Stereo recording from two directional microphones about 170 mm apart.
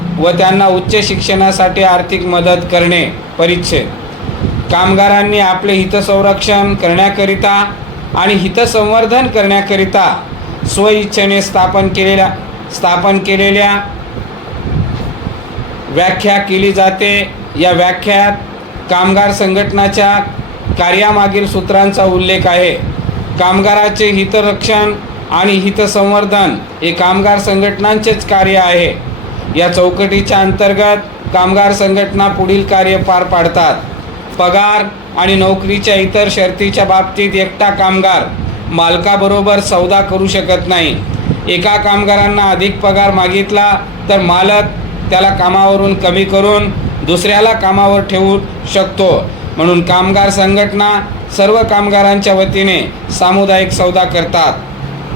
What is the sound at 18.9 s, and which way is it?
Speech, 35° left (ahead or behind).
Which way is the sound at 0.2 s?
35° left (ahead or behind).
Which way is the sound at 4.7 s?
40° left (ahead or behind).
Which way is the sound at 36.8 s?
35° left (ahead or behind).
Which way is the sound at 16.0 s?
35° left (ahead or behind).